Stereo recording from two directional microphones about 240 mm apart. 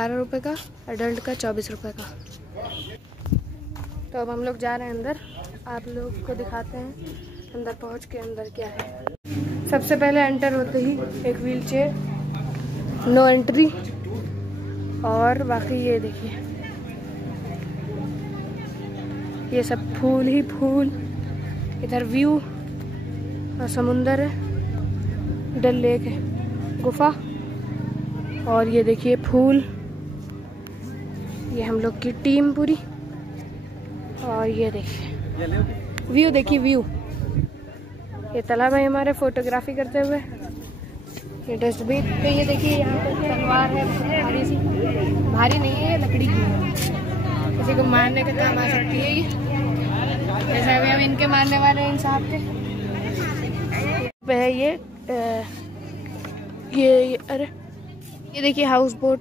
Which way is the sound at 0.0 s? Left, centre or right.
Centre.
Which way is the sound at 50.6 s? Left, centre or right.
Right.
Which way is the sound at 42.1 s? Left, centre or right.
Right.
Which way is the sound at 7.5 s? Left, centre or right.
Centre.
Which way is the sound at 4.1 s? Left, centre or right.
Centre.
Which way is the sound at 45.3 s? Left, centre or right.
Centre.